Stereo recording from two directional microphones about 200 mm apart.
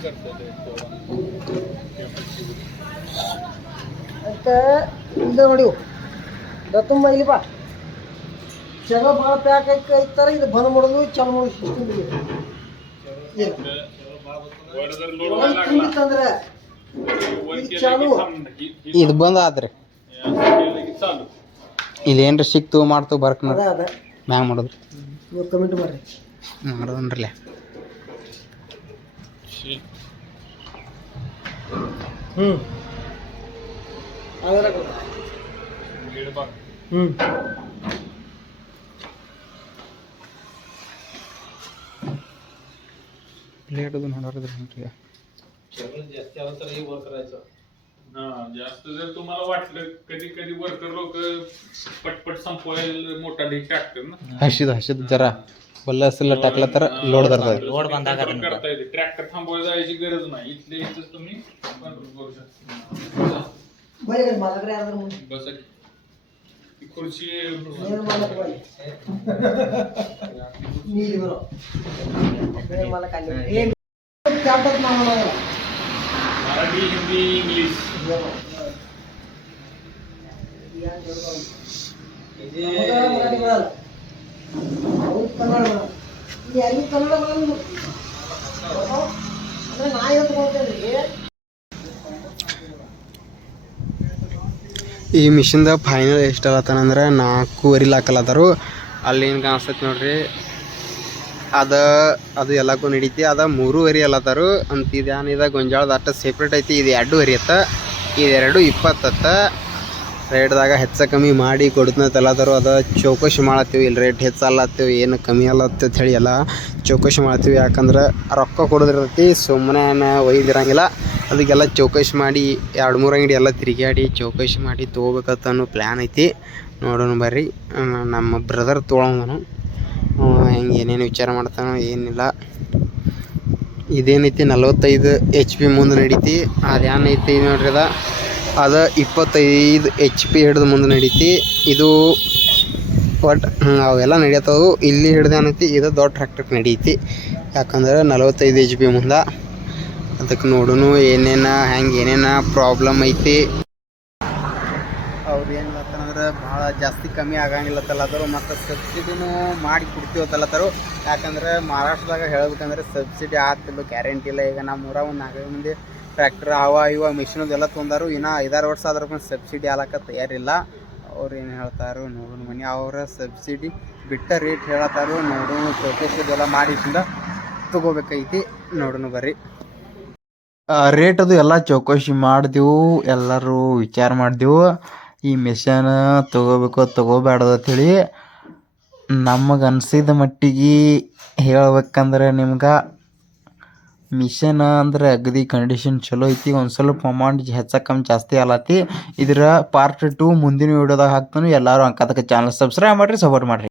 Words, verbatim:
ಇದು ನೋಡಿ ದತ್ತು ಇಲ್ಲಿಪ್ಪ ಚಲೋ ಭಾಳ ಪ್ಯಾಕ್ ಹಾಕಿ ಐತಾರೆ ಇದು ಬಂದ್ ಮಾಡೋದು ಚಲೋ ಮಾಡೋದು ಸಿಸ್ಟಮ್ ತಂದ್ರೆ ಚಾಲು ಇದು ಬಂದ್ ಆದ್ರೆ ಇಲ್ಲೇನ್ರ ಸಿಕ್ತು ಮಾಡ್ತು ಬರ್ಕ್ ಮ್ಯಾಂಗ ಮಾಡೋದು ಕಮೆಂಟ್ ಮಾಡ್ರಿ ಮಾಡೋದನ್ರಲ್ಲ ಹ್ಞೂ ಅದರ ಹ್ಞೂ ಪ್ಲೇಟ್ ಅದು ನೋಡೋದ್ರ जास्त आलं तर हे वर करायचं हा जास्त जर तुम्हाला वाटलं कधी कधी वर्कर लोक पटपट संपवायला मोठा ढीग टाकतात ना हशीत हशीत जरा बल्ला असला टाकला तर लोड धरतात लोड बांधा करता येते ट्रॅक्टर थांबवायला जायची गरज नाही इथले इथेच तुम्ही कंट्रोल करू शकता बाई मला कडे आदर बस ती खुर्ची मला बाई नीट बरो मला काय ए चाटत ना मला मराठी हिंदी इंग्लिश या जरूर हे मराठी बोला बहुत कन्नड बोला ये आली कन्नड बोला ಅಂದ್ರೆ ನಾ ಇವತ್ತು ಹೇಳ್ತೇನೆ ಈ ಮಿಷಿನ್ ದ ಫೈನಲ್ ಎಷ್ಟು ಆಗತ್ತಂದ್ರೆ ನಾಲ್ಕೂವರೆ ಲಾಕಲ್ಲತ್ತಾರು ಅಲ್ಲಿ ಏನು ಕಾಣಿಸ್ತೈತೆ ನೋಡ್ರಿ ಅದ ಅದು ಎಲ್ಲಕ್ಕೂ ನಡೀತಿ ಅದ ಮೂರುವರೆ ಅಲ್ಲತ್ತಾರು ಅಂತ ಇದೇನಿದೆ ಗೊಂಜಾಳದ ಅಟ್ಟ ಸೆಪ್ರೇಟ್ ಐತಿ ಇದು ಎರಡೂವರೆ ಅತ್ತ ಇದೆರಡು ಇಪ್ಪತ್ತತ್ತ ರೇಟ್ದಾಗ ಹೆಚ್ಚ ಕಮ್ಮಿ ಮಾಡಿ ಕೊಡ್ತಂತ ಎಲ್ಲತ್ತಾರು ಅದ ಚೌಕಶಿ ಮಾಡತ್ತೀವಿ ಇಲ್ಲಿ ರೇಟ್ ಹೆಚ್ಚಲ್ಲತ್ತೀವಿ ಏನು ಕಮ್ಮಿ ಅಲ್ಲತ್ತ ಹೇಳಿ ಎಲ್ಲ ಚೌಕಶಿ ಮಾಡ್ತೀವಿ ಯಾಕಂದ್ರೆ ರೊಕ್ಕ ಕೊಡೋದಿರ್ತೈತಿ ಸುಮ್ಮನೆ ಒಯ್ದಿರಂಗಿಲ್ಲ ಅದಕ್ಕೆಲ್ಲ ಚೌಕಶಿ ಮಾಡಿ ಎರಡು ಮೂರು ಅಂಗಡಿ ಎಲ್ಲ ತಿರುಗಾಡಿ ಚೌಕಶಿ ಮಾಡಿ ತೊಗೋಬೇಕಂತ ಅನ್ನೋ ಪ್ಲ್ಯಾನ್ ಐತಿ ನೋಡೋಣ ಬರ್ರಿ ನಮ್ಮ ಬ್ರದರ್ ತೊಗೊಳೋನು ಹೆಂಗೆ ಏನೇನು ವಿಚಾರ ಮಾಡ್ತಾನೋ ಏನಿಲ್ಲ ಇದೇನೈತಿ ನಲ್ವತ್ತೈದು ಎಚ್ ಪಿ ಮುಂದೆ ನಡೀತಿ ಅದೇನೈತಿ ನೋಡ್ರಿ ಅದ ಅದು ಇಪ್ಪತ್ತೈದು ಎಚ್ ಪಿ ಹಿಡಿದು ಮುಂದೆ ನಡೀತಿ ಇದು ಒಟ್ಟು ಅವೆಲ್ಲ ನಡಿಯತ್ತವು ಇಲ್ಲಿ ಹಿಡ್ದು ಏನೈತಿ ಇದು ದೊಡ್ಡ ಟ್ರ್ಯಾಕ್ಟರ್ಗೆ ನಡೀತಿ ಯಾಕಂದ್ರೆ ನಲ್ವತ್ತೈದು ಎಚ್ ಪಿ ಮುಂದೆ ಅದಕ್ಕೆ ನೋಡೋಣ ಏನೇನು ಹೆಂಗೆ ಏನೇನು ಪ್ರಾಬ್ಲಮ್ ಐತಿ ಅವ್ರು ಏನು ಹೇಳ್ತಾರಂದ್ರೆ ಭಾಳ ಜಾಸ್ತಿ ಕಮ್ಮಿ ಆಗಂಗಿಲ್ಲತ್ತಲ್ಲದರು ಮತ್ತು ಸಬ್ಸಿಡಿನೂ ಮಾಡಿ ಕೊಡ್ತೀವತ್ತಲ್ಲತ್ತರು ಯಾಕಂದ್ರೆ ಮಹಾರಾಷ್ಟ್ರದಾಗ ಹೇಳ್ಬೇಕಂದ್ರೆ ಸಬ್ಸಿಡಿ ಆಗ್ತಿಲ್ಲ ಗ್ಯಾರಂಟಿ ಇಲ್ಲ ಈಗ ನಮ್ಮ ಊರಾಗ ಒಂದು ನಾಲ್ಕೈದು ಮಂದಿ ಟ್ರ್ಯಾಕ್ಟರ್ ಅವ ಇವ ಮಿಷಿನದೆಲ್ಲ ತೊಂದರು ಇನ್ನೂ ಐದಾರು ವರ್ಷ ಆದ್ರೂ ಸಬ್ಸಿಡಿ ಆಲಕ್ಕೆ ತಯಾರಿಲ್ಲ ಅವ್ರು ಏನು ಹೇಳ್ತಾರೋ ನೋಡೋಣ ಮನೆ ಅವರ ಸಬ್ಸಿಡಿ ಬಿಟ್ಟ ರೇಟ್ ಹೇಳತ್ತಾರೋ ನೋಡೋಣ ಚೌಕಶಿದೆಲ್ಲ ಮಾಡಿಸಿಂದ ತೊಗೋಬೇಕೈತಿ ನೋಡೋಣ ಬರ್ರಿ ರೇಟ್ ಅದು ಎಲ್ಲ ಚೌಕಶಿ ಮಾಡಿದೆವು ಎಲ್ಲರೂ ವಿಚಾರ ಮಾಡಿದೆವು ಈ ಮಿಷನ್ ತೊಗೋಬೇಕು ತೊಗೋಬೇಡದ ಅಂಥೇಳಿ ನಮಗೆ ಅನಿಸಿದ ಮಟ್ಟಿಗೆ ಹೇಳ್ಬೇಕಂದ್ರೆ ನಿಮ್ಗೆ ಮಿಷನ್ ಅಂದ್ರೆ ಅಗದಿ ಕಂಡೀಷನ್ ಚಲೋ ಐತಿ ಒಂದು ಸ್ವಲ್ಪ ಅಮೌಂಟ್ ಹೆಚ್ಚ ಕಮ್ಮಿ ಜಾಸ್ತಿ ಆಲತಿ ಇದರ ಪಾರ್ಟ್ ಟು ಮುಂದಿನ ವಿಡಿಯೋದಾಗ ಹಾಕ್ತಾನೆ ಎಲ್ಲರೂ ಅಂಕದಕ್ಕೆ ಚಾನಲ್ ಸಬ್ಸ್ಕ್ರೈಬ್ ಮಾಡಿರಿ ಸಪೋರ್ಟ್ ಮಾಡಿರಿ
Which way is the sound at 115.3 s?
35° right (ahead or behind).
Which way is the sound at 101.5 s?
Centre (ahead or behind).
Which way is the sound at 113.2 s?
5° left (ahead or behind).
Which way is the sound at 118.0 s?
5° right (ahead or behind).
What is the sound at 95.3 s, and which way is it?
Speech, 5° right (ahead or behind).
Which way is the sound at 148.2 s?
10° right (ahead or behind).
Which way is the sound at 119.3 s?
45° left (ahead or behind).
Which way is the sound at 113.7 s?
10° right (ahead or behind).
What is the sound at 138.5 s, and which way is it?
Speech, 5° right (ahead or behind).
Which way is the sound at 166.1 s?
10° left (ahead or behind).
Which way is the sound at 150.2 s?
10° right (ahead or behind).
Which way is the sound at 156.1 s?
5° left (ahead or behind).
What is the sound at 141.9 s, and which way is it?
Speech, 25° right (ahead or behind).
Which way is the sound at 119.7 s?
25° left (ahead or behind).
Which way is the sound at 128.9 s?
25° left (ahead or behind).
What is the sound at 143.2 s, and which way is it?
Speech, 10° right (ahead or behind).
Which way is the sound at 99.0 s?
Centre (ahead or behind).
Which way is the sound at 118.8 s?
15° left (ahead or behind).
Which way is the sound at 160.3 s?
10° left (ahead or behind).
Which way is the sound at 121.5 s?
15° right (ahead or behind).